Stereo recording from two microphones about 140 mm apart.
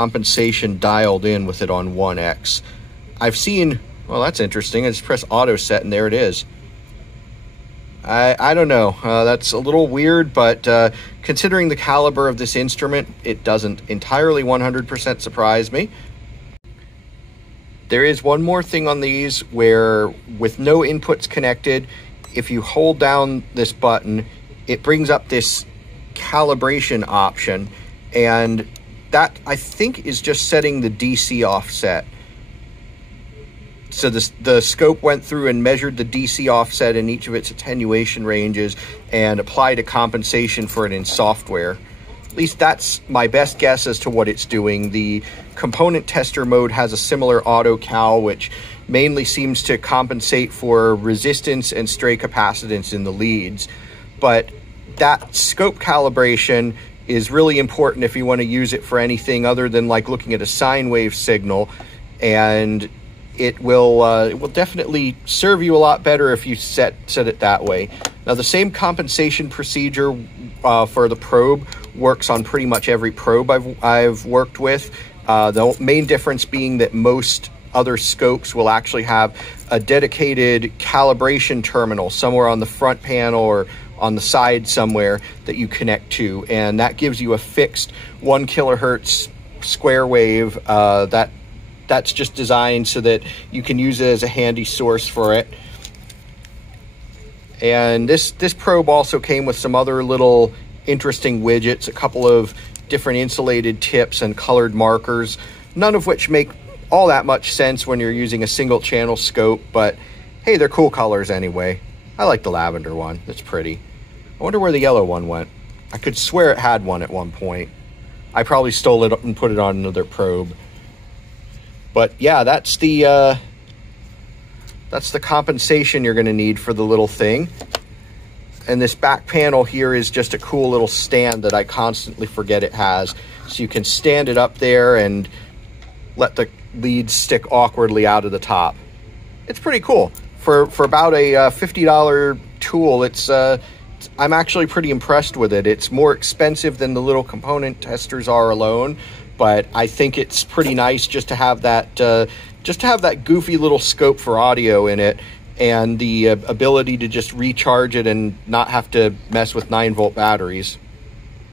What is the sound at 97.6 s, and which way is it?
A man's voice, 35° left (ahead or behind).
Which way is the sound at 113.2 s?
35° left (ahead or behind).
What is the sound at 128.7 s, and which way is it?
Speech, 20° left (ahead or behind).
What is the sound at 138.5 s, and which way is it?
Speech, 20° left (ahead or behind).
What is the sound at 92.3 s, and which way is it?
Speech, 45° left (ahead or behind).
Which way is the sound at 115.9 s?
35° left (ahead or behind).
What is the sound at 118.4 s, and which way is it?
Speech, 30° left (ahead or behind).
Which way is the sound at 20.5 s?
35° left (ahead or behind).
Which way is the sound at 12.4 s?
45° left (ahead or behind).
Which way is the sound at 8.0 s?
45° left (ahead or behind).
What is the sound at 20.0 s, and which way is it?
Speech, 10° left (ahead or behind).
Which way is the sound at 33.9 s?
25° left (ahead or behind).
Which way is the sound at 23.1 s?
30° left (ahead or behind).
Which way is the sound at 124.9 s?
25° left (ahead or behind).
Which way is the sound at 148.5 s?
40° left (ahead or behind).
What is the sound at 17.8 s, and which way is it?
Speech, 25° left (ahead or behind).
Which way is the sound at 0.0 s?
35° left (ahead or behind).